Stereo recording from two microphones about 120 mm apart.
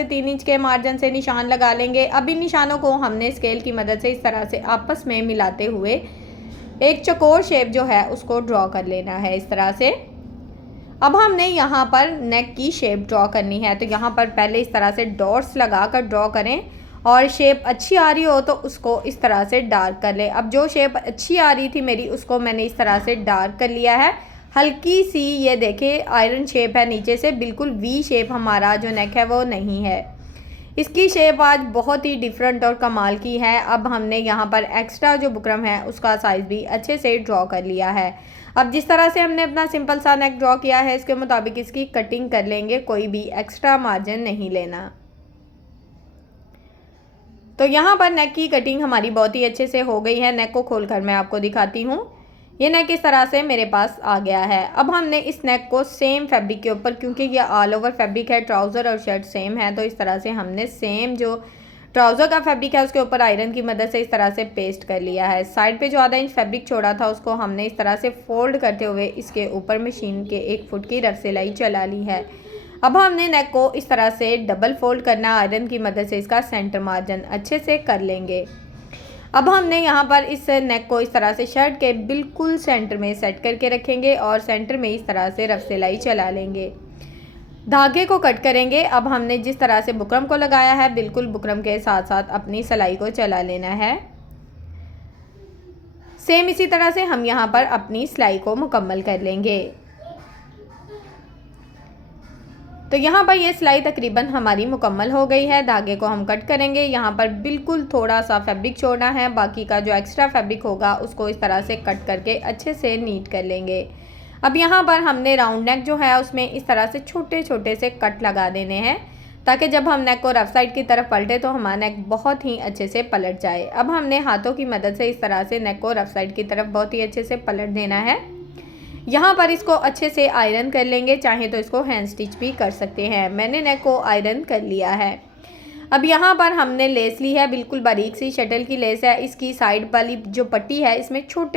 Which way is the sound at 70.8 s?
25° left (ahead or behind).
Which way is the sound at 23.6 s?
25° left (ahead or behind).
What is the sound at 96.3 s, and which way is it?
A woman's voice, 25° left (ahead or behind).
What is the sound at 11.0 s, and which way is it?
A woman's voice, 25° left (ahead or behind).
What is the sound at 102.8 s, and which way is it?
A woman's voice, 25° left (ahead or behind).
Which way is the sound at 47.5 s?
25° left (ahead or behind).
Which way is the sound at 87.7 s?
25° left (ahead or behind).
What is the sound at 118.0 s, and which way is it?
A woman's voice, 25° left (ahead or behind).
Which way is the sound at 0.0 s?
30° left (ahead or behind).